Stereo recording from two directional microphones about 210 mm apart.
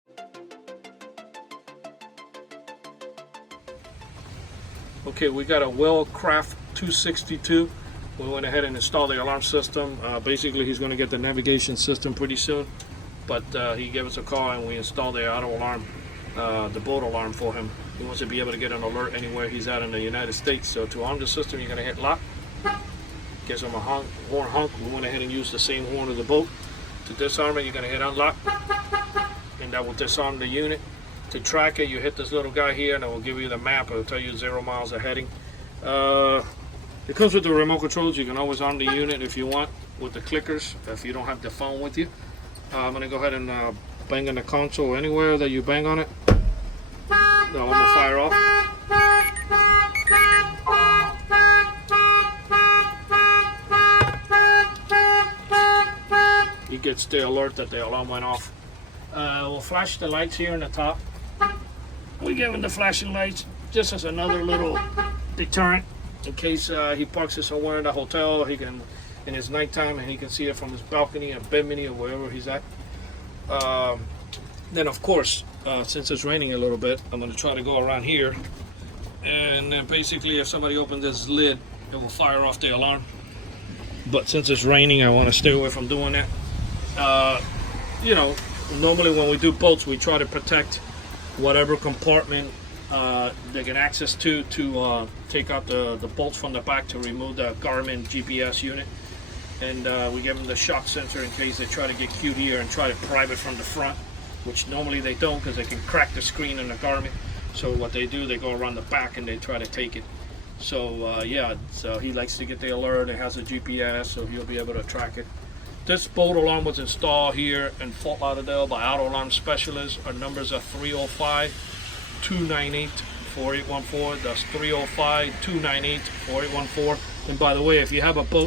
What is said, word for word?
Okay, we got a Wellcraft two sixty-two. We went ahead and installed the alarm system. Uh, basically, he's going to get the navigation system pretty soon. But uh, he gave us a call and we installed the auto alarm, uh, the boat alarm for him. He wants to be able to get an alert anywhere he's at in the United States. So to arm the system, you're going to hit lock. Gives him a honk, horn honk. We went ahead and used the same horn of the boat. To disarm it, you're going to hit unlock. And that will disarm the unit. To track it, you hit this little guy here and it will give you the map. It will tell you zero miles of heading. Uh, it comes with the remote controls. You can always arm the unit if you want with the clickers if you don't have the phone with you. Uh, I'm going to go ahead and uh, bang on the console. Anywhere that you bang on it, the alarm will fire off. He gets the alert that the alarm went off. Uh, we'll flash the lights here in the top. We give him the flashing lights just as another little deterrent in case uh, he parks it somewhere in the hotel. He can, in his nighttime, and he can see it from his balcony or Bimini or wherever he's at. Um, then, of course, uh, since it's raining a little bit, I'm going to try to go around here. And then basically, if somebody opens this lid, it will fire off the alarm. But since it's raining, I want to stay away from doing that. Uh, you know, normally when we do boats, we try to protect whatever compartment uh, they get access to to uh, take out the, the bolts from the back to remove the Garmin G P S unit. And uh, we give them the shock sensor in case they try to get cute here and try to pry it from the front, which normally they don't because they can crack the screen in the Garmin. So what they do, they go around the back and they try to take it. So uh, yeah, so he likes to get the alert. It has a G P S, so he'll be able to track it. This boat alarm was installed here in Fort Lauderdale by Auto Alarm Specialists. Our numbers are three oh five, two nine eight, four eight one four. That's three oh five, two nine eight, four eight one four. And by the way, if you have a boat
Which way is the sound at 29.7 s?
10° left (ahead or behind).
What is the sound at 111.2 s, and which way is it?
Speech, 10° left (ahead or behind).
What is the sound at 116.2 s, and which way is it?
Speech, 10° left (ahead or behind).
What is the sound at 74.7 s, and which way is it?
Speech, 15° left (ahead or behind).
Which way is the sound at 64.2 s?
5° left (ahead or behind).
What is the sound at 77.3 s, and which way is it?
Speech, 30° left (ahead or behind).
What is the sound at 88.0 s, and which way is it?
Speech, 15° left (ahead or behind).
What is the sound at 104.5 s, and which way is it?
Speech, 10° left (ahead or behind).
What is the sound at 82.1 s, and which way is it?
Speech, 30° left (ahead or behind).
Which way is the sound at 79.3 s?
35° left (ahead or behind).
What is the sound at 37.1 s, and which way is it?
Speech, 15° left (ahead or behind).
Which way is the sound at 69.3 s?
10° left (ahead or behind).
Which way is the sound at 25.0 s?
10° left (ahead or behind).